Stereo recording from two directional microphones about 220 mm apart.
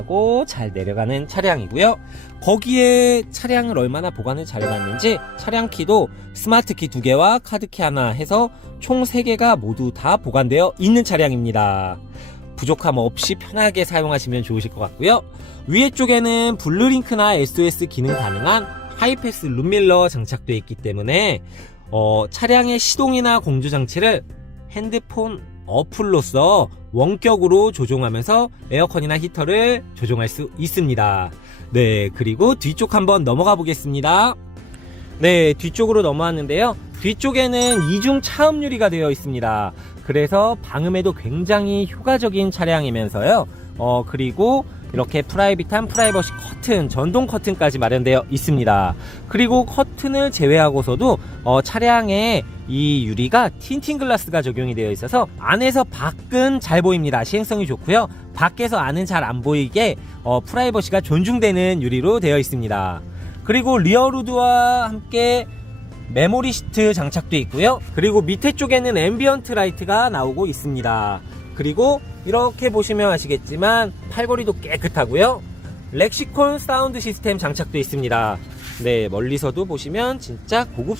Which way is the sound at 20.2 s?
35° left (ahead or behind).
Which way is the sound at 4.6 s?
Centre (ahead or behind).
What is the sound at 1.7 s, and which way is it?
Speech, 30° left (ahead or behind).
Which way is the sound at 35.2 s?
Centre (ahead or behind).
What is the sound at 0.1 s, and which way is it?
Speech, 35° right (ahead or behind).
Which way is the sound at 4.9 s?
25° left (ahead or behind).